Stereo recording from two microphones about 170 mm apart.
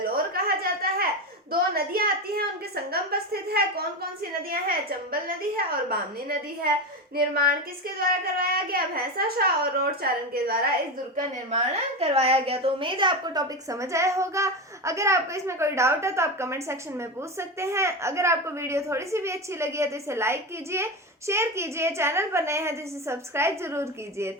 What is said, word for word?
और कहा जाता है। दो नदियां आती हैं, उनके संगम पर स्थित है। कौन कौन सी नदियां हैं? चंबल नदी है और बामनी नदी है। निर्माण किसके द्वारा करवाया गया? भैंसा शाह और रोडचारण के द्वारा इस दुर्ग का निर्माण करवाया गया। तो उम्मीद है आपको टॉपिक समझ आया होगा। अगर आपको इसमें कोई डाउट है तो आप कमेंट सेक्शन में पूछ सकते हैं। अगर आपको वीडियो थोड़ी सी भी अच्छी लगी है तो इसे लाइक कीजिए, शेयर कीजिए, चैनल पर नए हैं तो इसे सब्सक्राइब जरूर कीजिए।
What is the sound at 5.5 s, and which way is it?
A child's voice, 65° right (ahead or behind).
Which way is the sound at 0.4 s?
60° right (ahead or behind).